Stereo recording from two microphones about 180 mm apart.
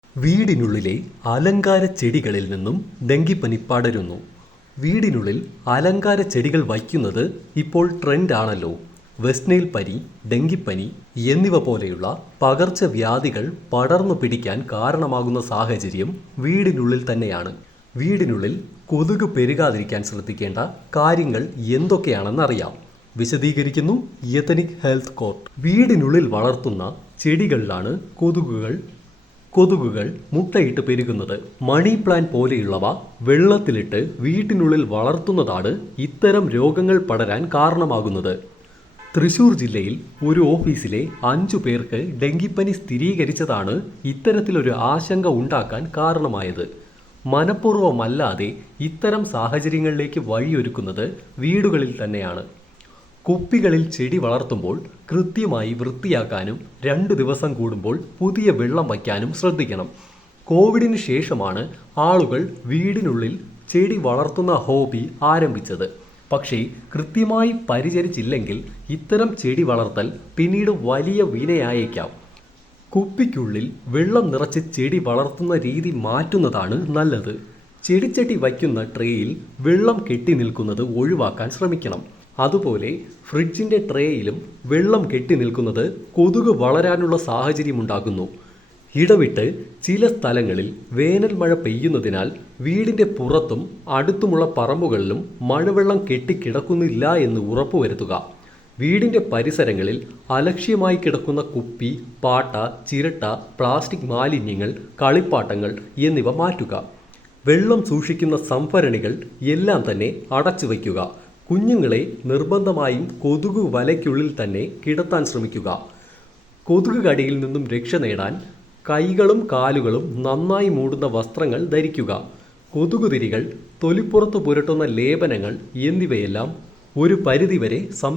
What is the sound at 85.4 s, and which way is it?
A man's voice, 10° left (ahead or behind).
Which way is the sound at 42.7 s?
5° left (ahead or behind).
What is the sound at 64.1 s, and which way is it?
A man's voice, 10° left (ahead or behind).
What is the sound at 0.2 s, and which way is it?
A man's voice, 15° left (ahead or behind).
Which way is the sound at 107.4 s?
15° left (ahead or behind).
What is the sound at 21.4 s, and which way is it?
Speech, 15° left (ahead or behind).